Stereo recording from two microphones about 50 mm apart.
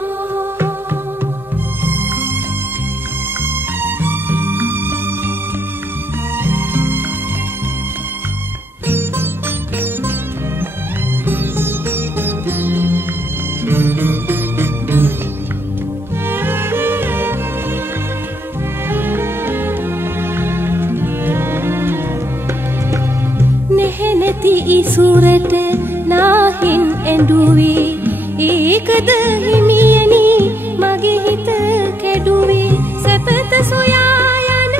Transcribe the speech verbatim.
ඉසුරට නාහින් ඇඬුවේ ඒකද හිමියනි මගේ හිත කැඩුවේ සැපත සොයා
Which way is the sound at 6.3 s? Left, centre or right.
Right.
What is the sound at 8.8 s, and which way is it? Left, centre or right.
Music, right.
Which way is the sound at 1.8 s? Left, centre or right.
Right.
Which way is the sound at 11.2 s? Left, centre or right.
Right.